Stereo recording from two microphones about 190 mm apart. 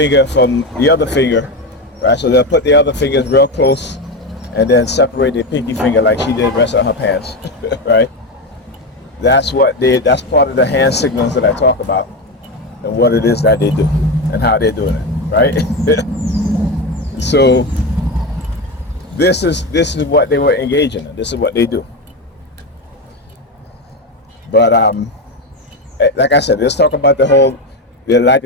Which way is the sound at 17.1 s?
65° left (ahead or behind).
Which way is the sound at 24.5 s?
65° left (ahead or behind).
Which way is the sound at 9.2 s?
65° left (ahead or behind).